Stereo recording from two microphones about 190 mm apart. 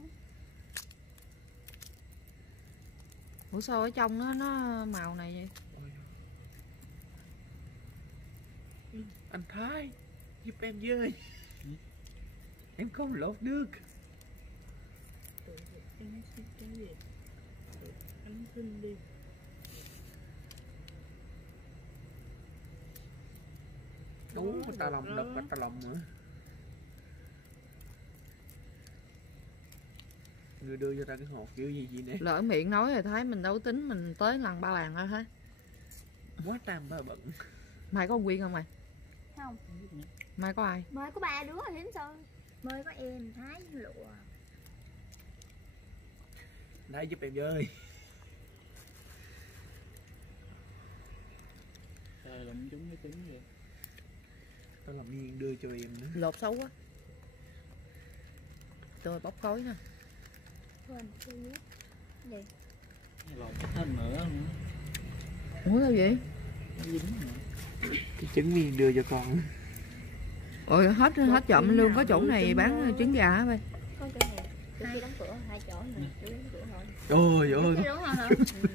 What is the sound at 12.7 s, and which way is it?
Speech, 65° right (ahead or behind).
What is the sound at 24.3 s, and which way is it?
Speech, 60° right (ahead or behind).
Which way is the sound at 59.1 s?
60° left (ahead or behind).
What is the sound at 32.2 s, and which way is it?
Speech, 65° left (ahead or behind).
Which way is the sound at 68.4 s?
45° right (ahead or behind).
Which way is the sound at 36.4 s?
65° right (ahead or behind).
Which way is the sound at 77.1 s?
65° right (ahead or behind).